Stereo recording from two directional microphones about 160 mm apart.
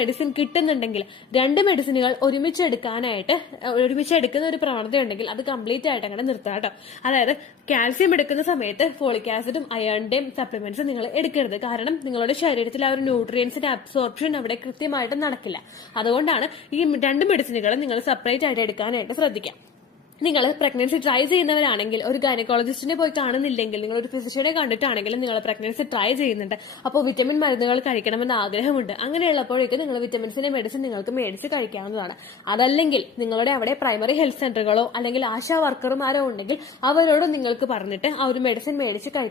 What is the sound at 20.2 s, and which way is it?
A woman's voice, 30° left (ahead or behind).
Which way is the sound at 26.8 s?
25° left (ahead or behind).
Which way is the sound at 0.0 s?
35° left (ahead or behind).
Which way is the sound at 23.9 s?
25° left (ahead or behind).